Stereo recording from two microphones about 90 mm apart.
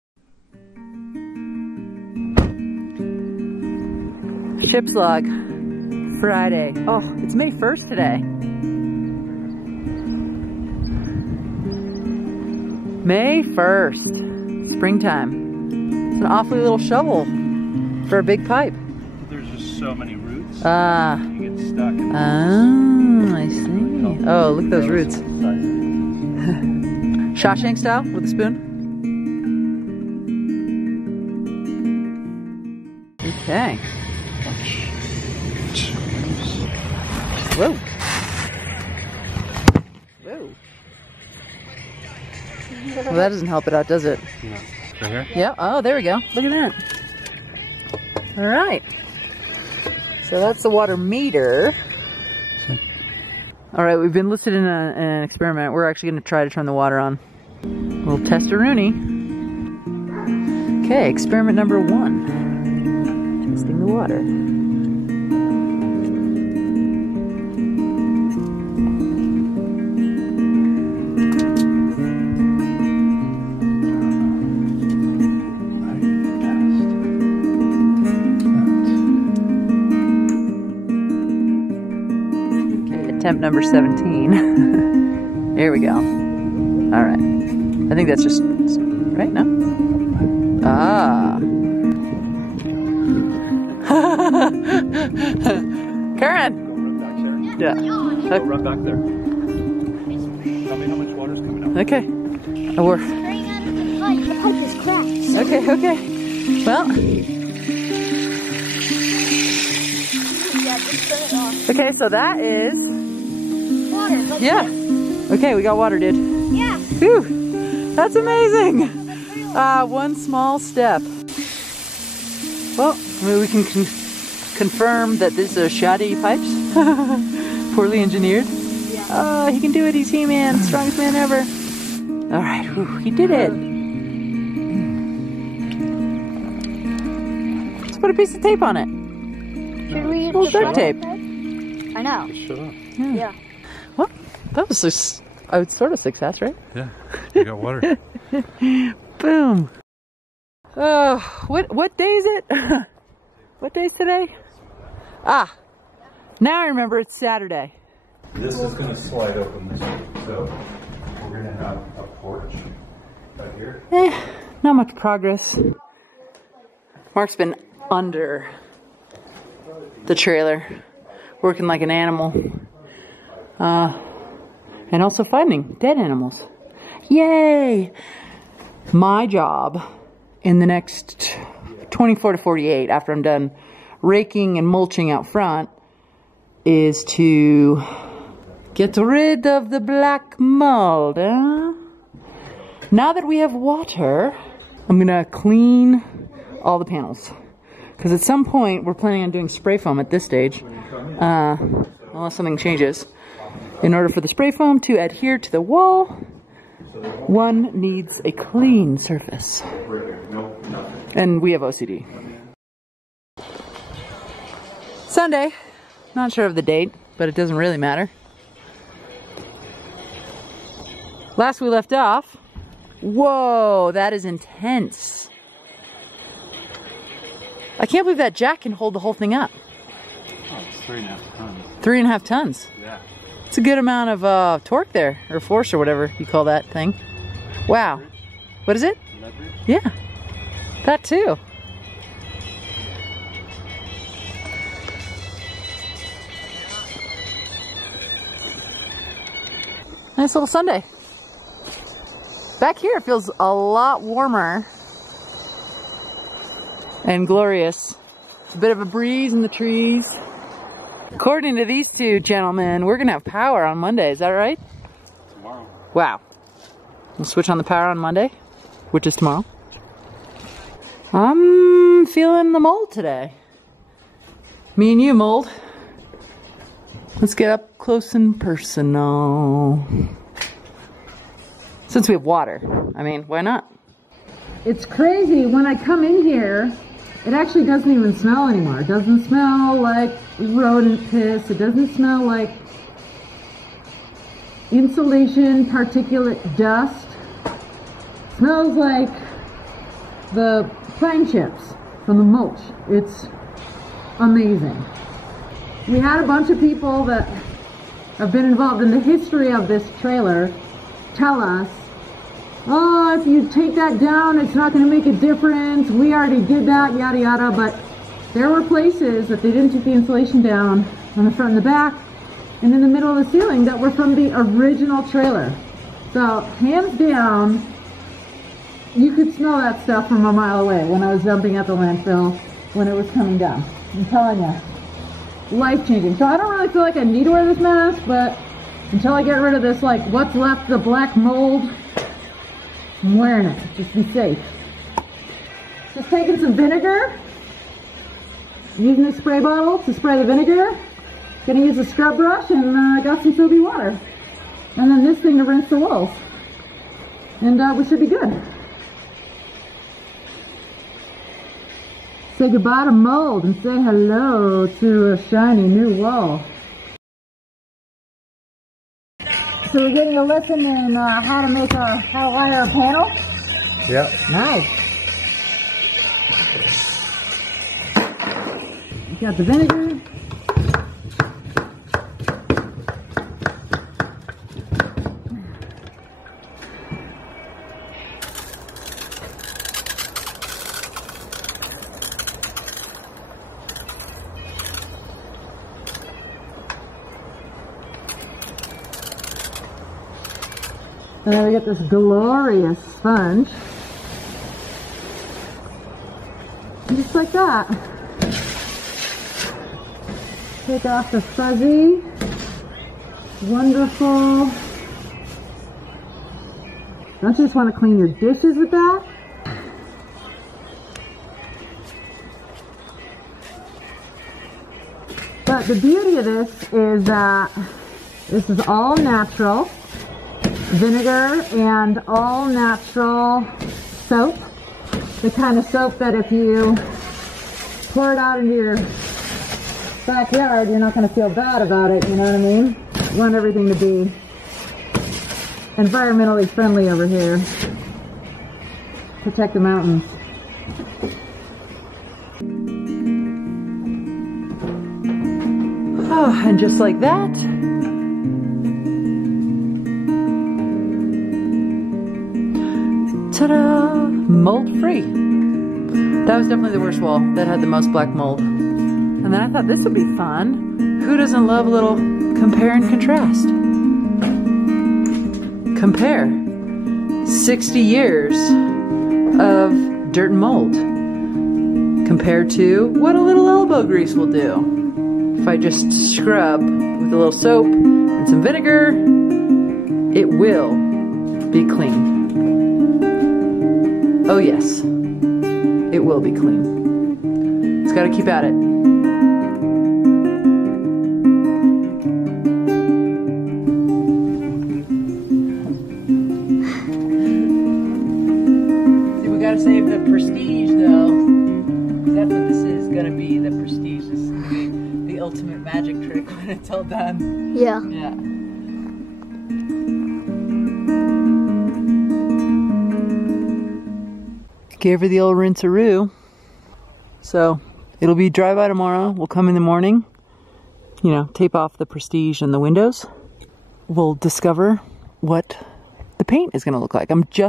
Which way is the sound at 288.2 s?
20° left (ahead or behind).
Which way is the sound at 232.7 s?
20° left (ahead or behind).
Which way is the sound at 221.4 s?
5° right (ahead or behind).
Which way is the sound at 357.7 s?
20° left (ahead or behind).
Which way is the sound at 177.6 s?
Centre (ahead or behind).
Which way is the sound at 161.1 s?
25° left (ahead or behind).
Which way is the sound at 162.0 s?
25° left (ahead or behind).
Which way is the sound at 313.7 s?
15° right (ahead or behind).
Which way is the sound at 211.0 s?
25° right (ahead or behind).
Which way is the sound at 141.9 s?
20° right (ahead or behind).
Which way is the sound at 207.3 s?
20° right (ahead or behind).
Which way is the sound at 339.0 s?
15° right (ahead or behind).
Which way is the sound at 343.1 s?
20° right (ahead or behind).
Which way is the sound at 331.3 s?
5° right (ahead or behind).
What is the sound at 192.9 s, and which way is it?
A woman's voice, 10° right (ahead or behind).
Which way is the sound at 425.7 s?
25° left (ahead or behind).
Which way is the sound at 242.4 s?
15° left (ahead or behind).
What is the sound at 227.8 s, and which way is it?
Speech, 5° right (ahead or behind).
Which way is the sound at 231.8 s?
5° right (ahead or behind).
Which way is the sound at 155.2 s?
10° right (ahead or behind).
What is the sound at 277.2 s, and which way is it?
Speech, 10° right (ahead or behind).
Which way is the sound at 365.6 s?
25° right (ahead or behind).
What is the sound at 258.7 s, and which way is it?
Speech, 20° right (ahead or behind).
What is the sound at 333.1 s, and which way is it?
Speech, 25° right (ahead or behind).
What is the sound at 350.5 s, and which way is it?
Music, 25° left (ahead or behind).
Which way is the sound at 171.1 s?
15° right (ahead or behind).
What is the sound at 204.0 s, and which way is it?
A woman's voice, 20° right (ahead or behind).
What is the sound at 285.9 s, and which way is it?
Music, 25° right (ahead or behind).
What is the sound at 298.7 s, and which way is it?
Speech, 15° right (ahead or behind).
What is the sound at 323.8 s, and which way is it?
A woman's voice, 20° right (ahead or behind).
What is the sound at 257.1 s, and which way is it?
Speech, 20° right (ahead or behind).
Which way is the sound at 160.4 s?
25° left (ahead or behind).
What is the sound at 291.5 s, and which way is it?
Speech, 25° left (ahead or behind).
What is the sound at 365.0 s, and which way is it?
Speech, 25° left (ahead or behind).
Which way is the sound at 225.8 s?
20° left (ahead or behind).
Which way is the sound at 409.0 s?
20° left (ahead or behind).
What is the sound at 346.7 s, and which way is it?
Female singing, 15° left (ahead or behind).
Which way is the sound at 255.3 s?
35° left (ahead or behind).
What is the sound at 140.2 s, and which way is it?
Speech, 15° right (ahead or behind).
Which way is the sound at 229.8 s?
20° left (ahead or behind).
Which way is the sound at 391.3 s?
15° left (ahead or behind).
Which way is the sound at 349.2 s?
20° left (ahead or behind).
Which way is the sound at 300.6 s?
25° right (ahead or behind).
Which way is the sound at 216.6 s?
20° right (ahead or behind).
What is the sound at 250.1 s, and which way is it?
Speech, 15° right (ahead or behind).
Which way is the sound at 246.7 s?
15° left (ahead or behind).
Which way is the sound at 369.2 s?
35° right (ahead or behind).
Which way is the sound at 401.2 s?
25° left (ahead or behind).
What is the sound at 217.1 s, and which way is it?
Speech, 10° left (ahead or behind).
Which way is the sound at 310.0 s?
10° left (ahead or behind).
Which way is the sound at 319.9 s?
10° right (ahead or behind).